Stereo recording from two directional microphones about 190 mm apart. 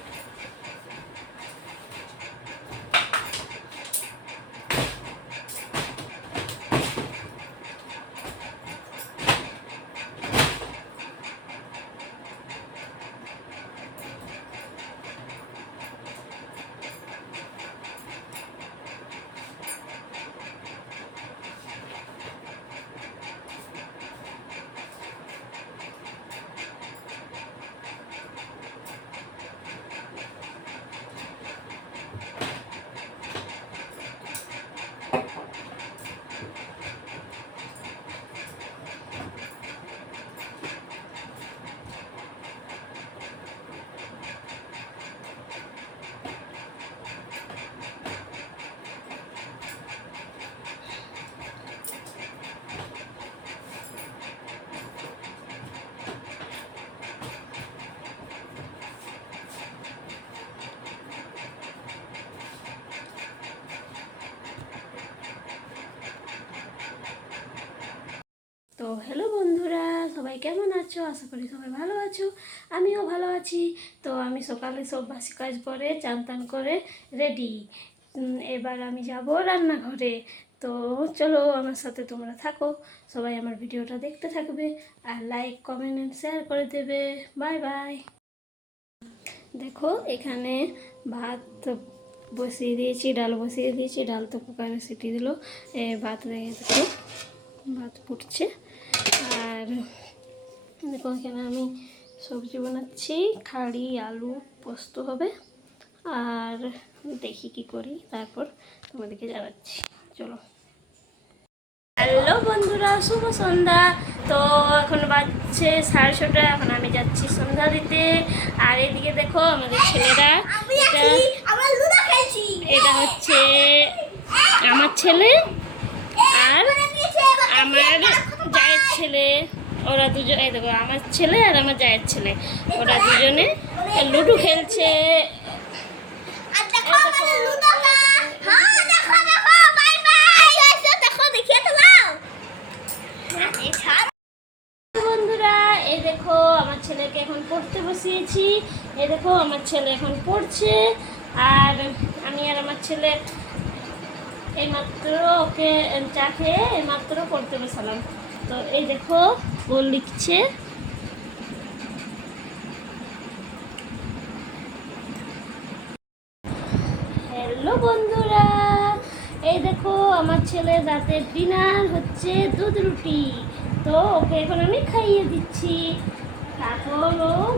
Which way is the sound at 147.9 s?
20° right (ahead or behind).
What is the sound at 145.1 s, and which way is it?
Female singing, 10° right (ahead or behind).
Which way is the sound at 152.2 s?
10° right (ahead or behind).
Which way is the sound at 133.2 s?
55° left (ahead or behind).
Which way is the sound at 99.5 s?
5° left (ahead or behind).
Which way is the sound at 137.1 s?
20° left (ahead or behind).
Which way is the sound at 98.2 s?
5° left (ahead or behind).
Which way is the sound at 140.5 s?
40° left (ahead or behind).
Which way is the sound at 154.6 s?
15° right (ahead or behind).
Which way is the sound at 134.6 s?
25° left (ahead or behind).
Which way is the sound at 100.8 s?
Centre (ahead or behind).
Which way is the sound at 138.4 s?
15° right (ahead or behind).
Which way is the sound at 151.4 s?
15° right (ahead or behind).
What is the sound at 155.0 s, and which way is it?
A woman's voice, 20° right (ahead or behind).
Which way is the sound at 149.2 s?
25° right (ahead or behind).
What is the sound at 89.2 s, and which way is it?
A woman's voice, 10° left (ahead or behind).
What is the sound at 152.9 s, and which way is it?
Child singing, 10° right (ahead or behind).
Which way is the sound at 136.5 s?
30° left (ahead or behind).